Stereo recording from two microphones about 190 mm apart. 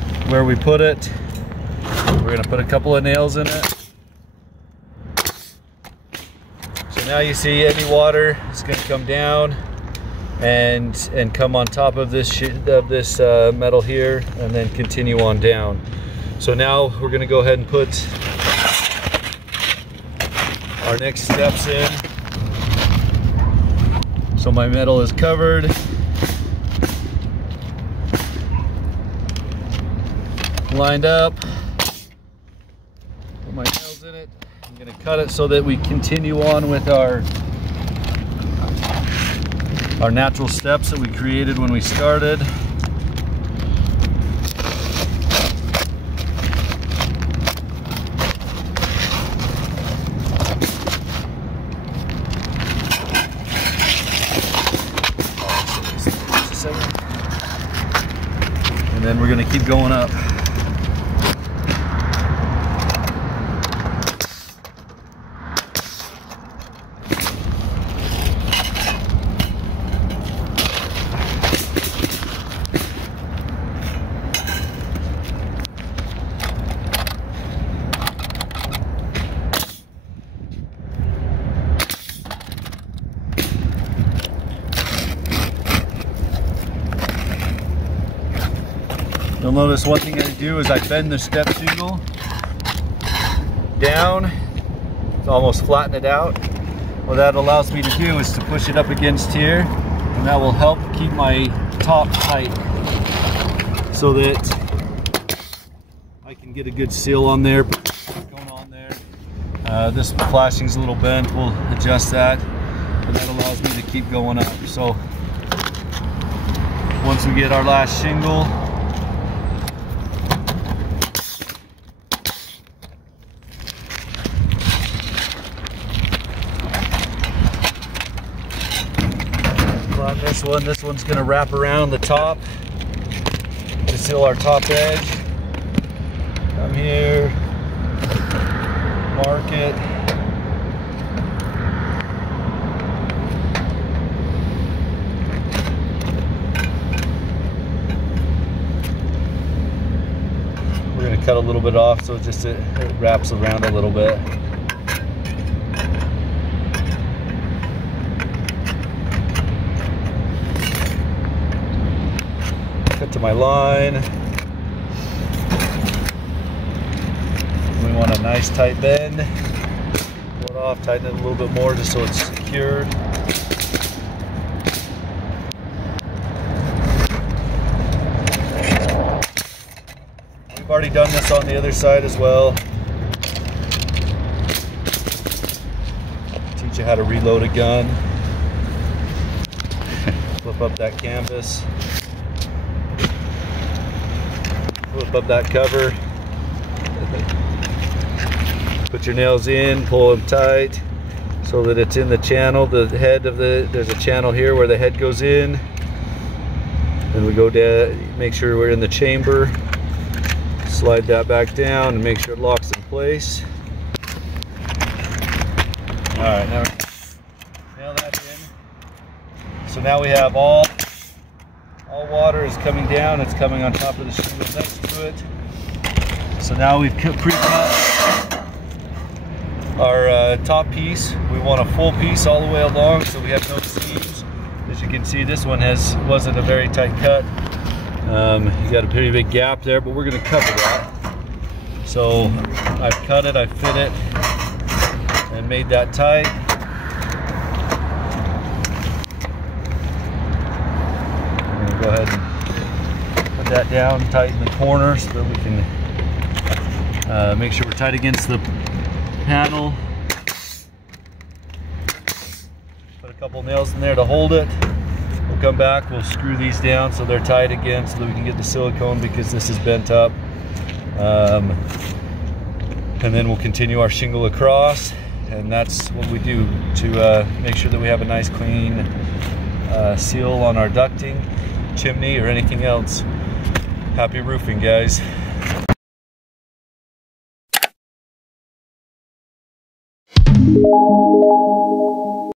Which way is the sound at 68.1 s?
40° right (ahead or behind).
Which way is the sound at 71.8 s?
65° right (ahead or behind).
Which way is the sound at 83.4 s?
55° right (ahead or behind).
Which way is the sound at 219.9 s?
25° right (ahead or behind).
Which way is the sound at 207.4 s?
15° right (ahead or behind).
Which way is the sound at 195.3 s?
10° right (ahead or behind).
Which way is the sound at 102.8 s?
25° right (ahead or behind).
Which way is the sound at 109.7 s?
25° right (ahead or behind).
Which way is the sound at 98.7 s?
10° right (ahead or behind).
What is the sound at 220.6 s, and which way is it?
Cap gun, centre (ahead or behind).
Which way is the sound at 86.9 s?
Centre (ahead or behind).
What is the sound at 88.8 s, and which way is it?
Vehicle, 15° right (ahead or behind).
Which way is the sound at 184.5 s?
55° right (ahead or behind).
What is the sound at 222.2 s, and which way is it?
Speech, 25° right (ahead or behind).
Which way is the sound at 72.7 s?
60° right (ahead or behind).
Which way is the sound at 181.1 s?
Centre (ahead or behind).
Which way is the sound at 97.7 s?
5° left (ahead or behind).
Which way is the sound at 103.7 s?
10° right (ahead or behind).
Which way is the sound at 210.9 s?
15° right (ahead or behind).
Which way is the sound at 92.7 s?
Centre (ahead or behind).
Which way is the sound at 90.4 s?
10° right (ahead or behind).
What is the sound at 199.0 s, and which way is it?
Speech, 10° right (ahead or behind).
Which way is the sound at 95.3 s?
5° right (ahead or behind).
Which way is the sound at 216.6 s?
Centre (ahead or behind).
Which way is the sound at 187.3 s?
35° right (ahead or behind).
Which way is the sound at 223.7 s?
55° right (ahead or behind).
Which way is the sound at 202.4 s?
10° right (ahead or behind).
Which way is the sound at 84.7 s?
Centre (ahead or behind).